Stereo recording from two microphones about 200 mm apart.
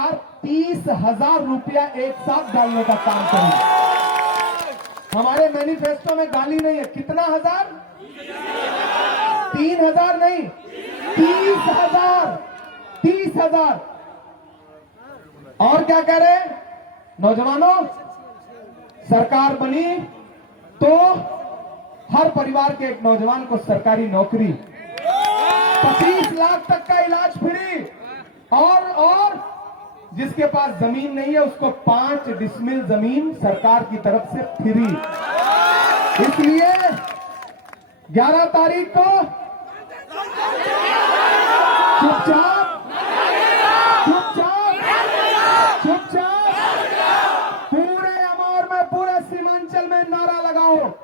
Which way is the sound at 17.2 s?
45° left (ahead or behind).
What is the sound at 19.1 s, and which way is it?
Speech, 45° left (ahead or behind).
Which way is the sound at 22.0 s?
45° left (ahead or behind).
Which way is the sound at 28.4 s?
50° left (ahead or behind).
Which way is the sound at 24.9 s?
35° right (ahead or behind).